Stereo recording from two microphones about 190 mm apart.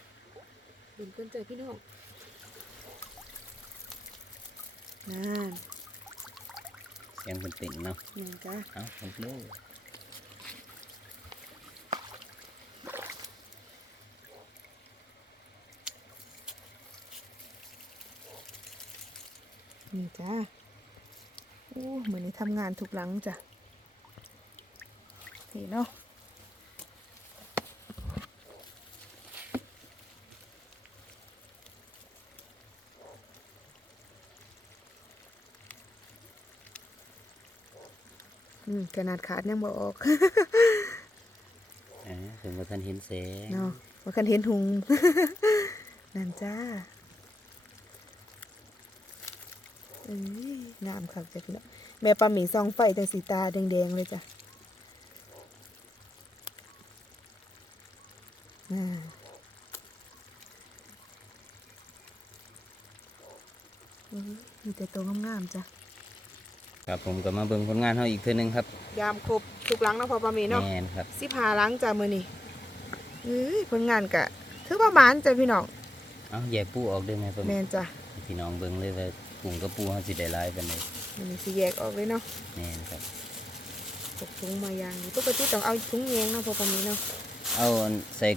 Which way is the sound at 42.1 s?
10° left (ahead or behind).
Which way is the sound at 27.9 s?
Centre (ahead or behind).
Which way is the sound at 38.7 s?
15° left (ahead or behind).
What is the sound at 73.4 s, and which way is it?
Speech, centre (ahead or behind).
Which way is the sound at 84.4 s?
Centre (ahead or behind).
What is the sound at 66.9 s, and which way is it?
Speech, 5° left (ahead or behind).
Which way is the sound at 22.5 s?
15° right (ahead or behind).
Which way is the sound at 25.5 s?
5° left (ahead or behind).